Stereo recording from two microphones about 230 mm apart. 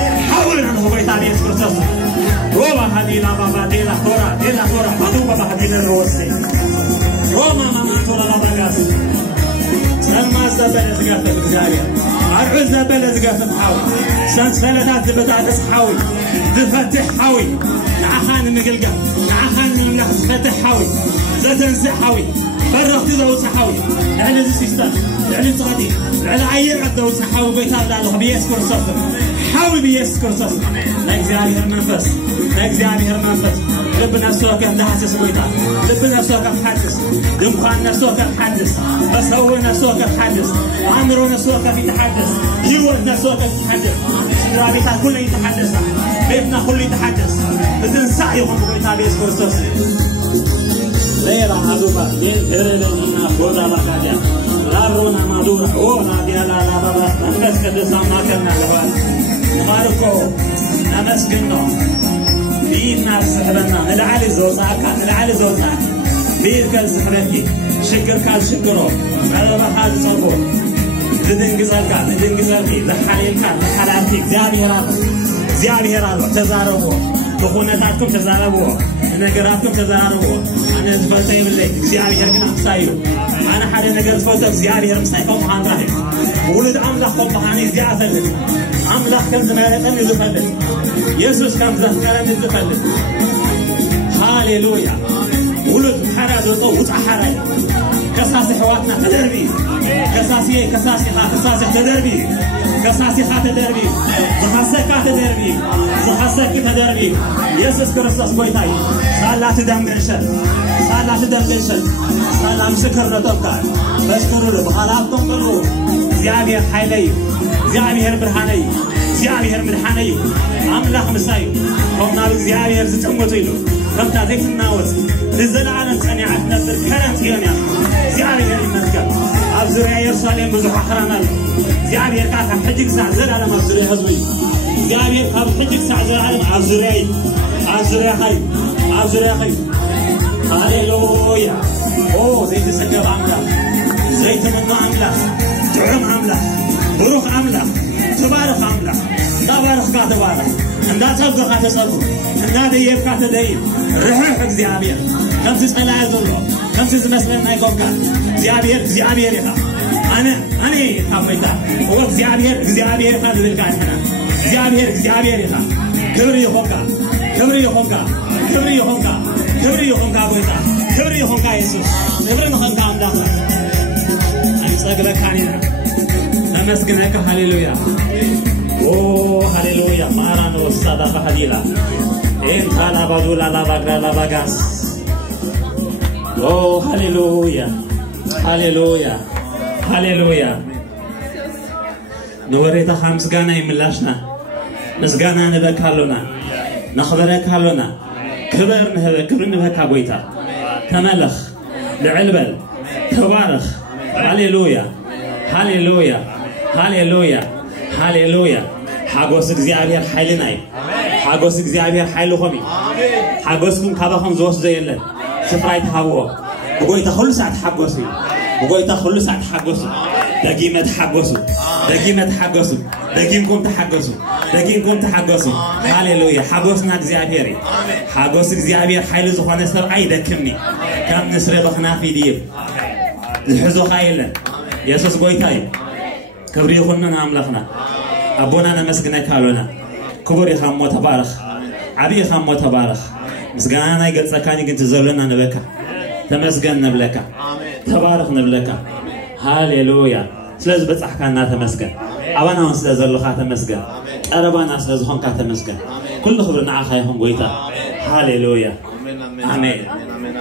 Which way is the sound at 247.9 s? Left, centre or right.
Right.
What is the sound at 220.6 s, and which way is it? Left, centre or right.
A man's voice, right.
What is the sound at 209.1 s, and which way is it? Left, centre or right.
A man's voice, right.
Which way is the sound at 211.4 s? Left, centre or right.
Centre.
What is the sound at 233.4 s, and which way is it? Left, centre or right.
A man's voice, right.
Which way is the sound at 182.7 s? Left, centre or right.
Centre.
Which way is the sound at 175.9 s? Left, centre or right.
Right.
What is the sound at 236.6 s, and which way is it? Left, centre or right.
A man's voice, right.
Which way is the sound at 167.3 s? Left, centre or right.
Right.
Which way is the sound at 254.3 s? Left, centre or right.
Centre.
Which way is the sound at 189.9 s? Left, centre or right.
Right.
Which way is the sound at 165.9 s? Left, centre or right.
Right.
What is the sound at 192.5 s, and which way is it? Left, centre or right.
A man's voice, right.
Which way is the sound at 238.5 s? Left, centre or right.
Right.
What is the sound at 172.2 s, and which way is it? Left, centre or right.
Music, right.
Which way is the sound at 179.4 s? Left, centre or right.
Right.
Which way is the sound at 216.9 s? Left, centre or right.
Centre.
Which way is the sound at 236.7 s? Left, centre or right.
Right.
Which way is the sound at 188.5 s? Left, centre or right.
Centre.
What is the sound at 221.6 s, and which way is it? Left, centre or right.
A man's voice, right.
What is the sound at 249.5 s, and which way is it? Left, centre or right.
A man's voice, right.